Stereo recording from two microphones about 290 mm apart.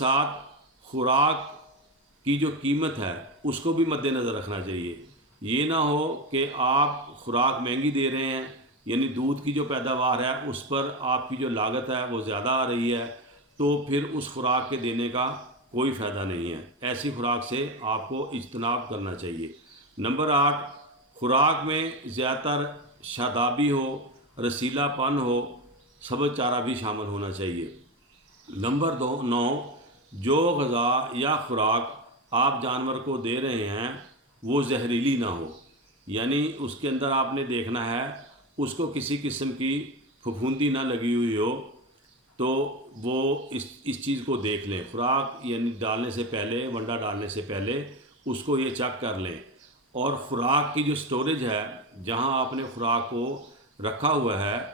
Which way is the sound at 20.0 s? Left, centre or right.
Centre.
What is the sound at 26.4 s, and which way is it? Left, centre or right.
Speech, centre.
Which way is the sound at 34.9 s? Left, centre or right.
Centre.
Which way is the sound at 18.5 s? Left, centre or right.
Centre.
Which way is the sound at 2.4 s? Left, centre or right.
Centre.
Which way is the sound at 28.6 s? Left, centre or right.
Centre.